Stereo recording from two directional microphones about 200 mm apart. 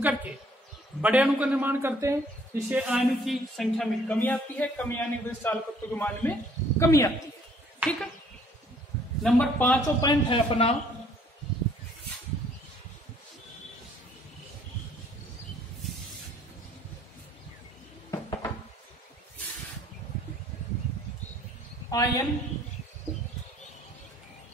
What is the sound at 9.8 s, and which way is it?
Speech, 20° left (ahead or behind).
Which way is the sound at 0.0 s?
10° right (ahead or behind).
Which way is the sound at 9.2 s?
5° left (ahead or behind).